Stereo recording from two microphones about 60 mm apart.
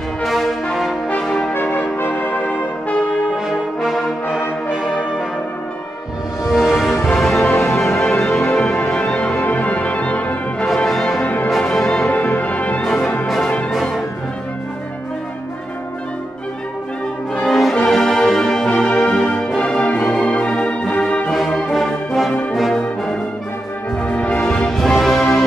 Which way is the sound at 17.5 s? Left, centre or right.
Centre.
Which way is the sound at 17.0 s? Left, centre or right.
Centre.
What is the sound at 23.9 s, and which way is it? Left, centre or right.
Music, centre.